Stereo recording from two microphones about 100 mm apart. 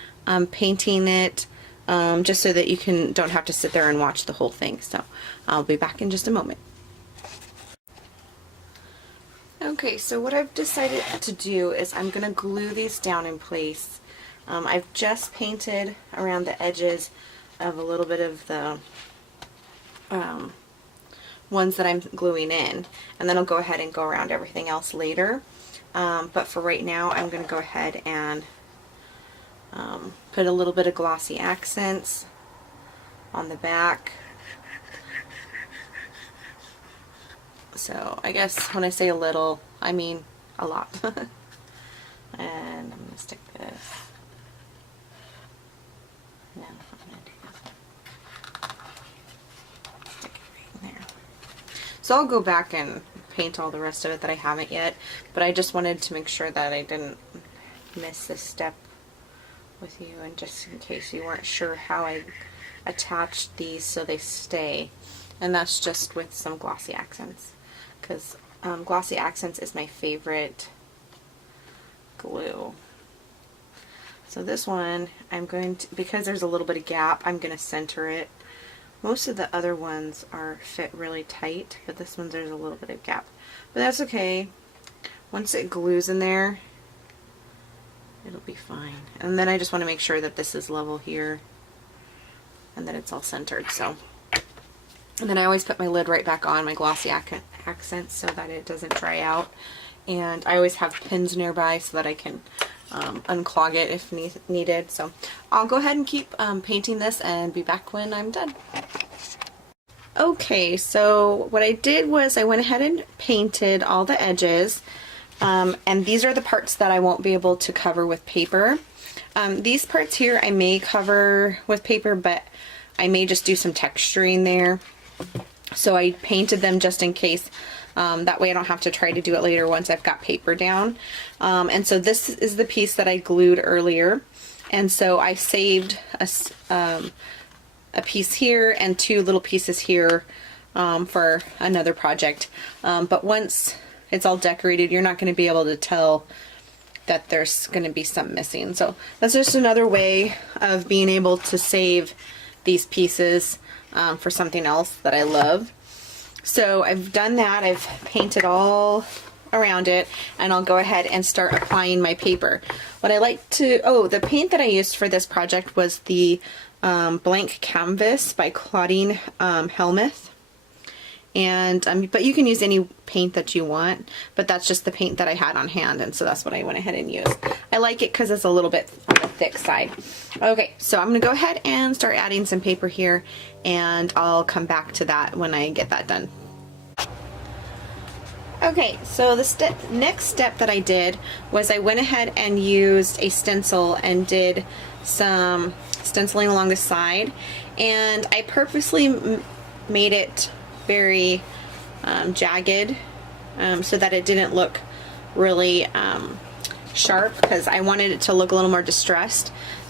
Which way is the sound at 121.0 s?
65° right (ahead or behind).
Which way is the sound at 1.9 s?
80° right.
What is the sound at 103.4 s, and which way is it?
A woman's voice, 50° right (ahead or behind).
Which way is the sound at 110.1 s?
60° right (ahead or behind).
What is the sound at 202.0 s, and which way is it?
A woman's voice, 70° right (ahead or behind).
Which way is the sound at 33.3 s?
40° right (ahead or behind).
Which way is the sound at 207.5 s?
40° right (ahead or behind).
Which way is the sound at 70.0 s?
35° right (ahead or behind).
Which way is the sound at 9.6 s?
55° right (ahead or behind).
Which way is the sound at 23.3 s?
45° right (ahead or behind).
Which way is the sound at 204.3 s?
85° right.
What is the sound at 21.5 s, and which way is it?
Speech, 55° right (ahead or behind).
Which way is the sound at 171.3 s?
65° right (ahead or behind).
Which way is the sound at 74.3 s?
35° right (ahead or behind).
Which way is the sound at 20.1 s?
45° right (ahead or behind).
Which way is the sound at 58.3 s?
40° right (ahead or behind).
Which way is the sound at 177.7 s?
50° right (ahead or behind).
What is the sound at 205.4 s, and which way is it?
A woman's voice, 60° right (ahead or behind).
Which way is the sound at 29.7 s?
40° right (ahead or behind).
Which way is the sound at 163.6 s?
50° right (ahead or behind).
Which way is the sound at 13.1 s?
40° right (ahead or behind).